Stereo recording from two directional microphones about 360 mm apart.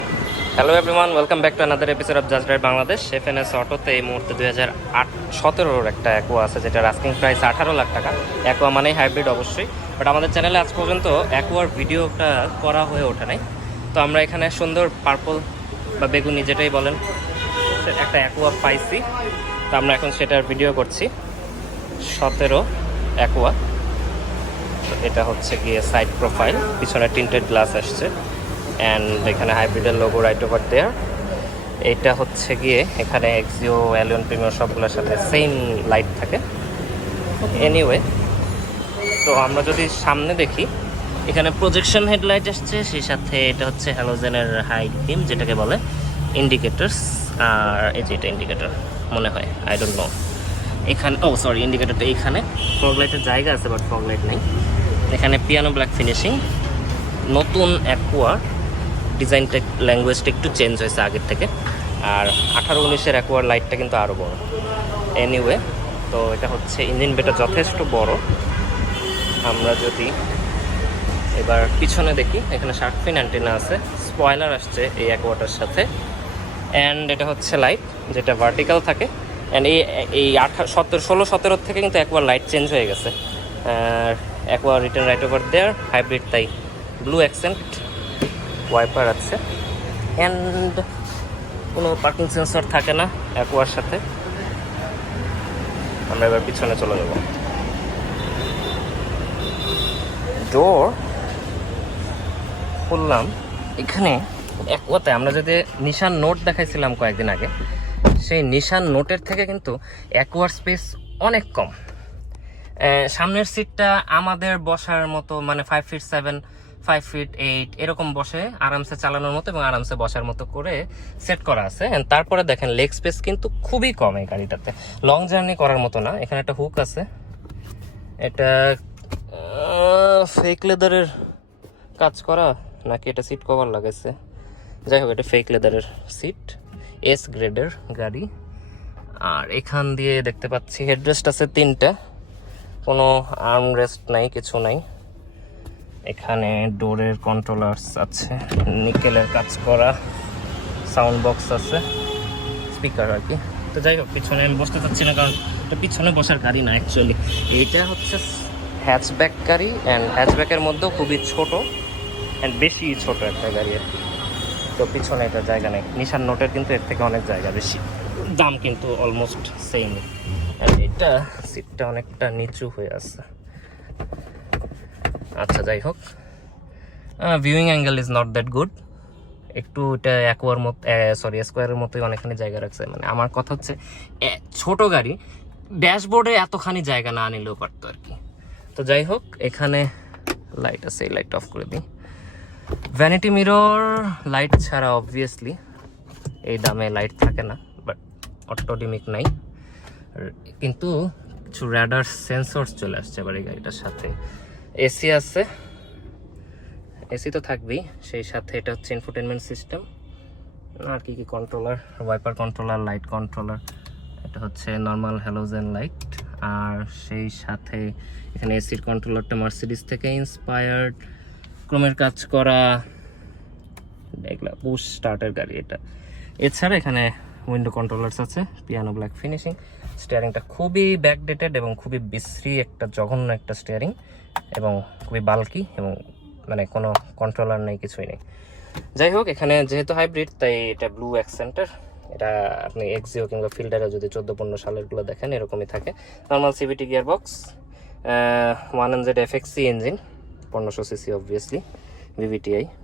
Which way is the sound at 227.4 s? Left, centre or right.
Centre.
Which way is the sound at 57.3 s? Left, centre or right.
Centre.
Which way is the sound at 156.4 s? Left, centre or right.
Right.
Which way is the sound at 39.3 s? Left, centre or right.
Centre.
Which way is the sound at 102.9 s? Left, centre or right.
Centre.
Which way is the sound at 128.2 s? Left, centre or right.
Centre.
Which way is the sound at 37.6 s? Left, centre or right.
Centre.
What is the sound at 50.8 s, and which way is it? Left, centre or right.
Speech, centre.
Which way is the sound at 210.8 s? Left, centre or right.
Centre.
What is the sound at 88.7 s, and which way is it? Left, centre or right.
Speech, centre.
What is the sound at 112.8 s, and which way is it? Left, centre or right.
Speech, centre.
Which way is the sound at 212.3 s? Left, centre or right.
Centre.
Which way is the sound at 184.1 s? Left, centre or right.
Centre.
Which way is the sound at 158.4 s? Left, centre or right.
Centre.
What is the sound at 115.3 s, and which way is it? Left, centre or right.
Speech, centre.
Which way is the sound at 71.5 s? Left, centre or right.
Centre.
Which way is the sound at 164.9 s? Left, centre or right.
Centre.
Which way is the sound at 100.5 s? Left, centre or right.
Centre.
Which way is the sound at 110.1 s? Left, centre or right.
Centre.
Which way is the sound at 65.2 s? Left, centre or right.
Centre.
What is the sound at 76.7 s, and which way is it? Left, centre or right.
Speech, centre.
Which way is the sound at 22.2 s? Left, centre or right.
Centre.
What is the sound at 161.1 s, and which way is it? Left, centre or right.
Speech, centre.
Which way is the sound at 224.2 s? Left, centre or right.
Centre.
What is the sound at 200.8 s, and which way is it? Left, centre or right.
Speech, centre.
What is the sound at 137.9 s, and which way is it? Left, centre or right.
Speech, centre.